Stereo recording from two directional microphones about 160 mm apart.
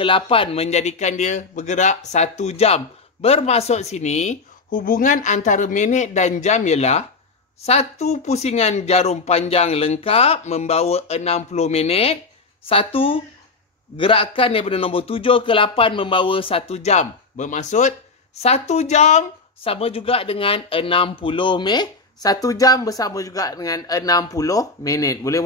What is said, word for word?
lapan menjadikan dia bergerak satu jam. Bermaksud sini, hubungan antara minit dan jam ialah satu pusingan jarum panjang lengkap membawa enam puluh minit. Satu gerakan daripada nombor tujuh ke lapan membawa satu jam. Bermaksud, satu jam sama juga dengan enam puluh minit. Satu jam bersama juga dengan enam puluh minit. Boleh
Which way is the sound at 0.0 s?
35° left (ahead or behind).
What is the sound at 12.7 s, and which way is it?
A man's voice, 35° left (ahead or behind).